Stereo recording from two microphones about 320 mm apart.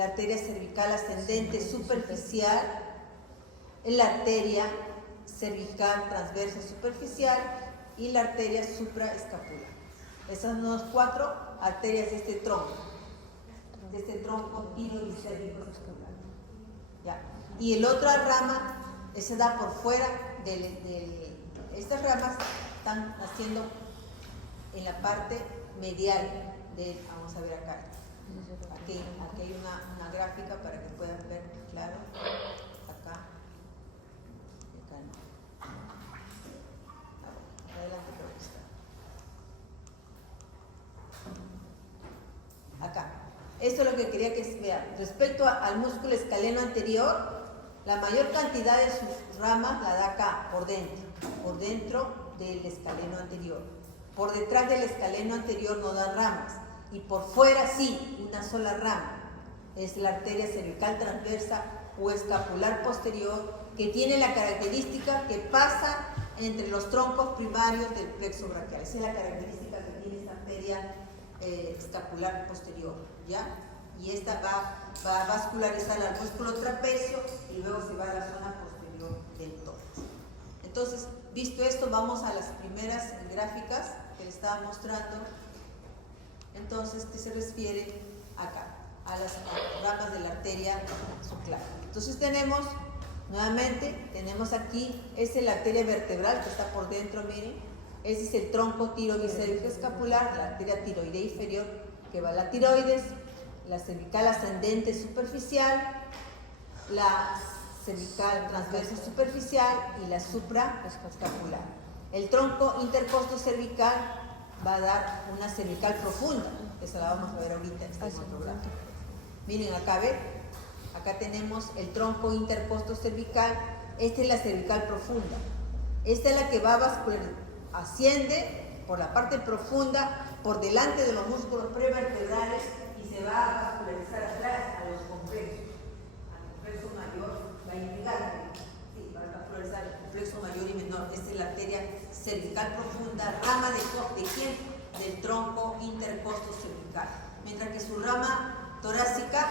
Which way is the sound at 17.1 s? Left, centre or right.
Centre.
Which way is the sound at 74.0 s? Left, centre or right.
Centre.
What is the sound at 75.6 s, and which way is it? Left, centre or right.
Speech, centre.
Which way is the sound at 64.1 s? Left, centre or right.
Centre.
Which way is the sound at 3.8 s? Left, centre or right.
Centre.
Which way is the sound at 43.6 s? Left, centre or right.
Centre.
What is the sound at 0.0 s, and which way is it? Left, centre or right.
A woman's voice, centre.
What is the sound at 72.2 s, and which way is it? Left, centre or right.
Speech, centre.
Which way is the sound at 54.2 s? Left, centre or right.
Centre.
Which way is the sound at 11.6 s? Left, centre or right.
Centre.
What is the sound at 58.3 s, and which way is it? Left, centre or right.
A woman's voice, centre.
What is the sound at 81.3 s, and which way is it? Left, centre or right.
Speech, centre.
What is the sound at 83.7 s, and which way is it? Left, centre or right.
Speech, centre.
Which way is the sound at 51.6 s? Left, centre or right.
Centre.